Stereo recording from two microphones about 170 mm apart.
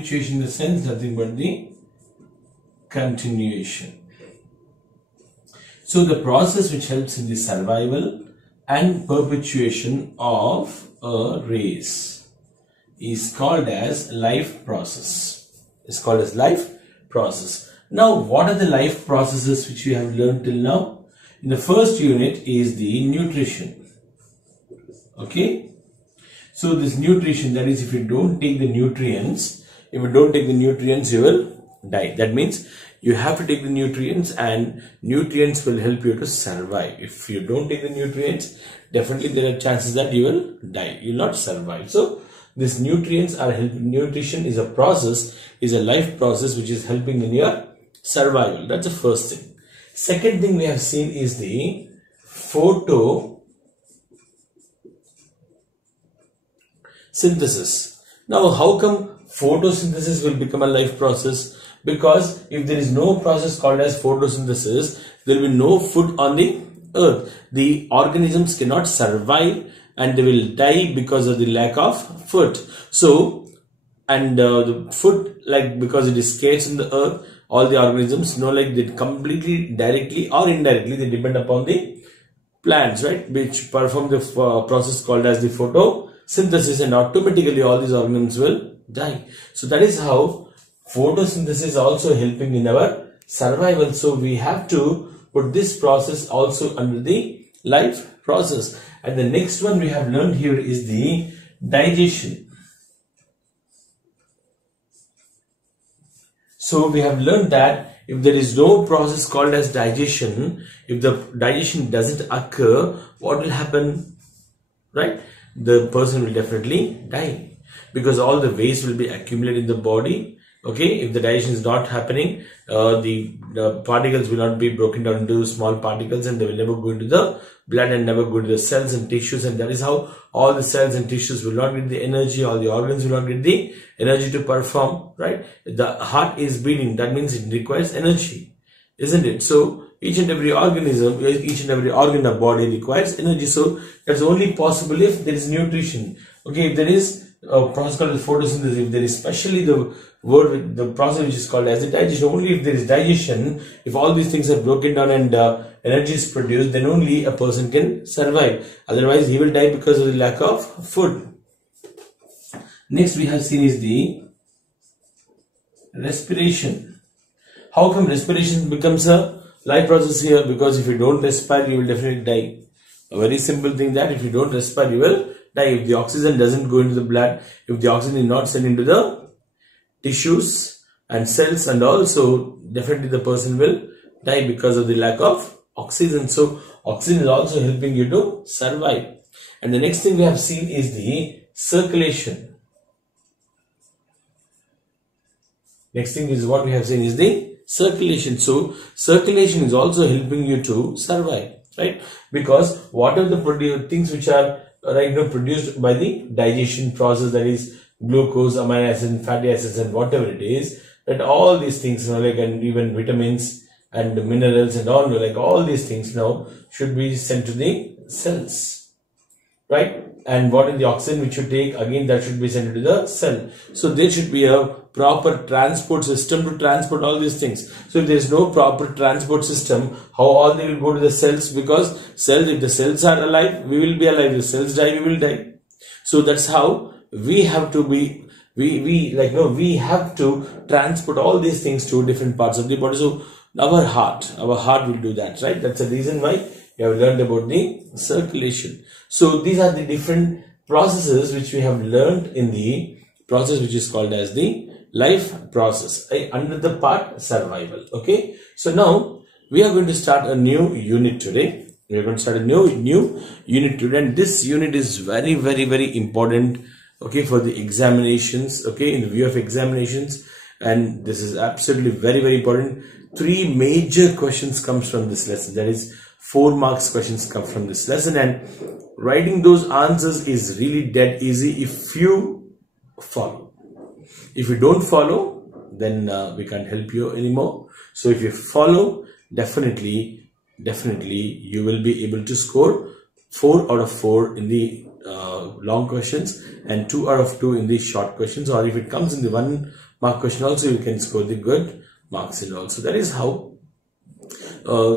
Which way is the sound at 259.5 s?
25° right (ahead or behind).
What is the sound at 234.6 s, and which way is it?
Speech, 30° right (ahead or behind).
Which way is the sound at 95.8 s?
20° right (ahead or behind).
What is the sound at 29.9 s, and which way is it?
Speech, 20° left (ahead or behind).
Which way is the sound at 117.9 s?
15° left (ahead or behind).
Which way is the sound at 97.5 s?
30° right (ahead or behind).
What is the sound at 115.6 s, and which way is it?
Speech, 10° left (ahead or behind).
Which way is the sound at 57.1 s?
25° right (ahead or behind).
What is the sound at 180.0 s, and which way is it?
Speech, 20° right (ahead or behind).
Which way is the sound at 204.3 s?
15° right (ahead or behind).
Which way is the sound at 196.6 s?
20° right (ahead or behind).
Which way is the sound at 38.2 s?
30° right (ahead or behind).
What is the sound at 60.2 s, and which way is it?
Speech, 30° right (ahead or behind).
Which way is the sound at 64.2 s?
30° right (ahead or behind).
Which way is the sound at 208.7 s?
10° right (ahead or behind).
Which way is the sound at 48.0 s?
30° right (ahead or behind).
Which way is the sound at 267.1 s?
20° right (ahead or behind).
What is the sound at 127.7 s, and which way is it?
Speech, 10° left (ahead or behind).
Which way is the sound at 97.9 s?
25° right (ahead or behind).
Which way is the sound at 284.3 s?
20° right (ahead or behind).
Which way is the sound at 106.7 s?
25° left (ahead or behind).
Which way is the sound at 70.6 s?
25° right (ahead or behind).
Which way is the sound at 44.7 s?
30° right (ahead or behind).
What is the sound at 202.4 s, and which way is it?
Speech, 15° right (ahead or behind).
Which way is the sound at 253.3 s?
25° right (ahead or behind).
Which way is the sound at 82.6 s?
25° right (ahead or behind).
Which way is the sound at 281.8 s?
20° right (ahead or behind).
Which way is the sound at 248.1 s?
25° right (ahead or behind).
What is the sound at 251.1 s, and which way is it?
Speech, 15° right (ahead or behind).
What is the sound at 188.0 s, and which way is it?
Speech, 30° right (ahead or behind).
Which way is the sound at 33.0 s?
10° right (ahead or behind).